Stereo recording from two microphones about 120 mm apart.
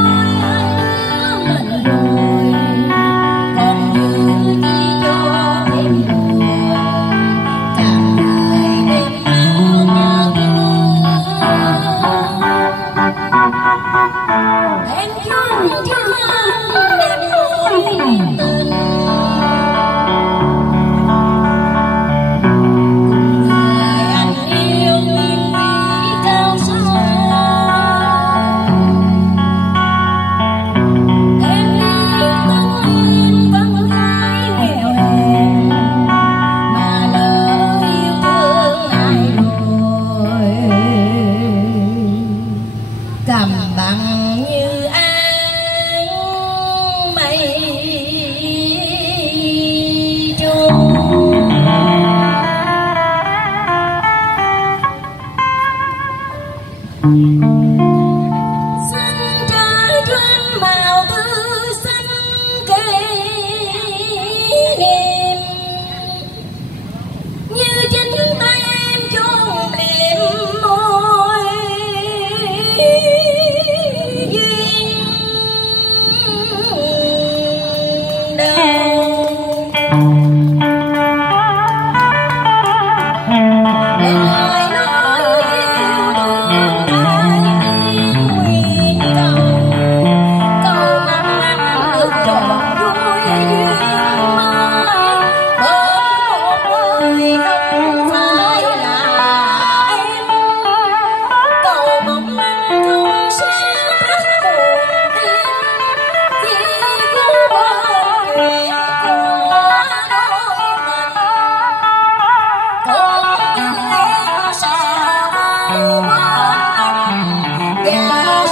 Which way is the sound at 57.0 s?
15° left (ahead or behind).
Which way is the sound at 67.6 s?
15° left (ahead or behind).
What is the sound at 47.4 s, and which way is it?
Music, 15° left (ahead or behind).